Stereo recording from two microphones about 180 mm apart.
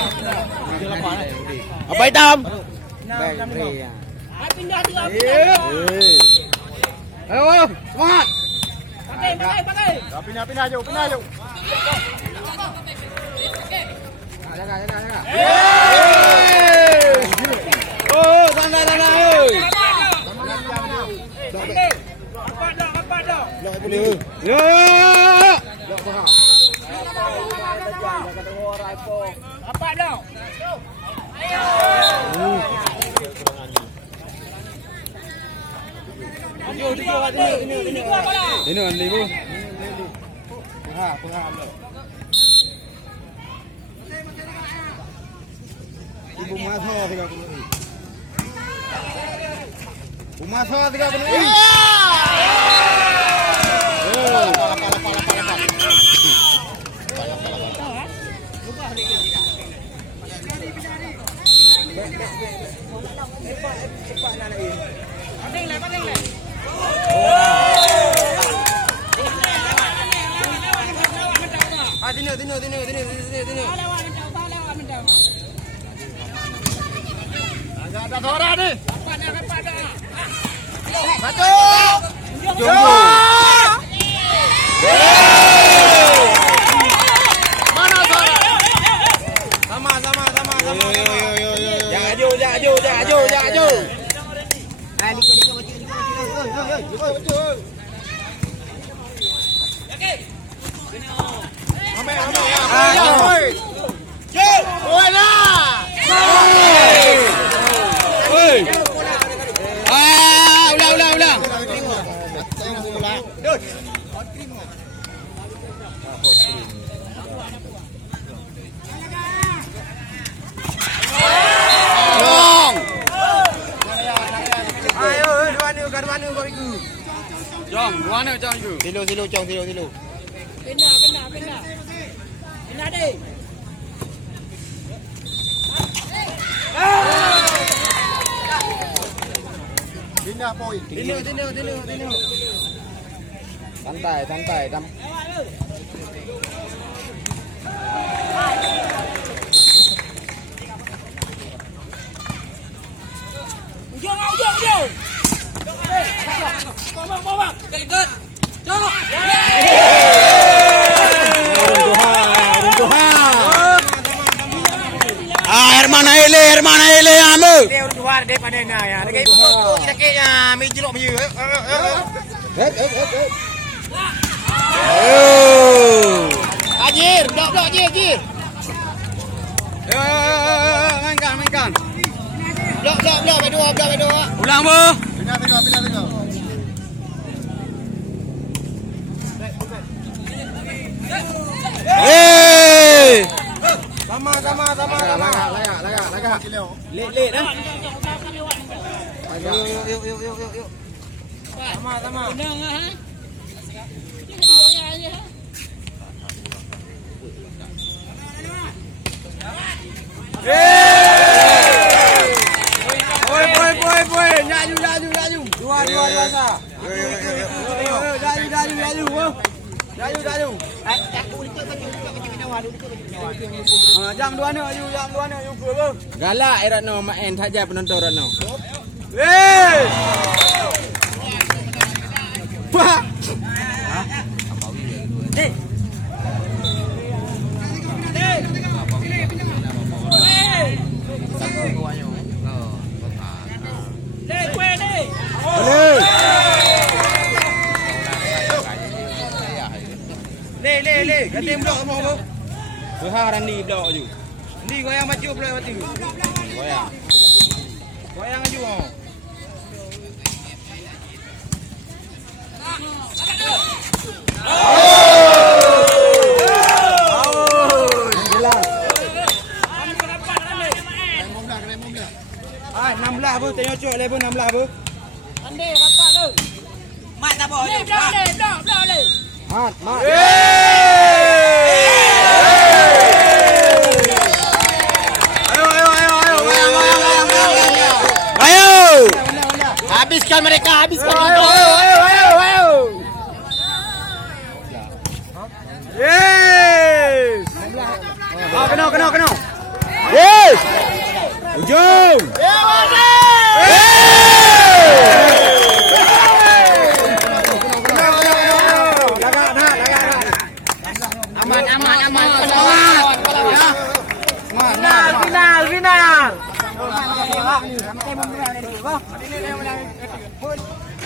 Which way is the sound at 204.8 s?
60° left (ahead or behind).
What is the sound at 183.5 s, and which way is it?
Music, 60° left (ahead or behind).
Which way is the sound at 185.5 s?
25° left (ahead or behind).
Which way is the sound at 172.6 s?
55° right (ahead or behind).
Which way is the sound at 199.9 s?
15° left (ahead or behind).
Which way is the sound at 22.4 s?
55° left (ahead or behind).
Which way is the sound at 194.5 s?
35° right (ahead or behind).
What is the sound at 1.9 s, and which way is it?
A man's voice, 5° right (ahead or behind).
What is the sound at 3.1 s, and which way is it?
Speech, 30° right (ahead or behind).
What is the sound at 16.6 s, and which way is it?
Crowd, 55° right (ahead or behind).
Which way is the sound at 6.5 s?
55° right (ahead or behind).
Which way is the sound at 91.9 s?
35° right (ahead or behind).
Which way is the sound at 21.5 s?
55° left (ahead or behind).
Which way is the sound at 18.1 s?
50° right (ahead or behind).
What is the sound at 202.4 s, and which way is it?
Speech, 55° left (ahead or behind).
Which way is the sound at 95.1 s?
70° left (ahead or behind).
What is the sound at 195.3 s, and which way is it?
Speech, 60° right (ahead or behind).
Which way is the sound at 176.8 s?
45° left (ahead or behind).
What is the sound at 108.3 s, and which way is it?
Chop, 55° left (ahead or behind).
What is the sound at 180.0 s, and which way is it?
Music, 20° left (ahead or behind).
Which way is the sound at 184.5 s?
30° left (ahead or behind).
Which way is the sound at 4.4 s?
45° left (ahead or behind).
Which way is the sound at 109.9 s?
55° left (ahead or behind).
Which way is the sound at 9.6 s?
55° left (ahead or behind).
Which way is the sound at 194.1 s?
40° right (ahead or behind).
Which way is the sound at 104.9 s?
30° left (ahead or behind).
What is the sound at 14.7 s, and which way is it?
Speech, 60° right (ahead or behind).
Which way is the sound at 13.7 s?
25° right (ahead or behind).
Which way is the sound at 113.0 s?
80° left.